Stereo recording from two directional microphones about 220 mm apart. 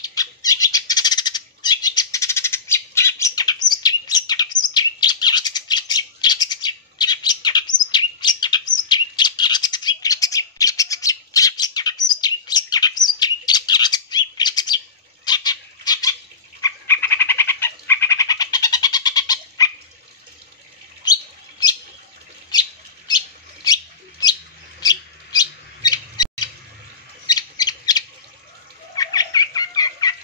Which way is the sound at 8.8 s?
20° left (ahead or behind).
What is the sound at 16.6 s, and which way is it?
Bird, 10° left (ahead or behind).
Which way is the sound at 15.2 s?
20° left (ahead or behind).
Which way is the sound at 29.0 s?
15° left (ahead or behind).